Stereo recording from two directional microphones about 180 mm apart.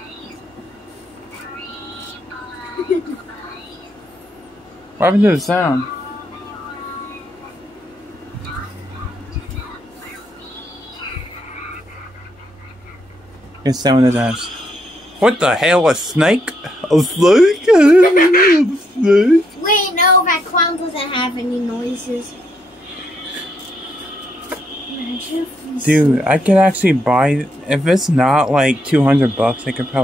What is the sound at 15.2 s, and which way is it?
Speech, 5° right (ahead or behind).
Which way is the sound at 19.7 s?
50° left (ahead or behind).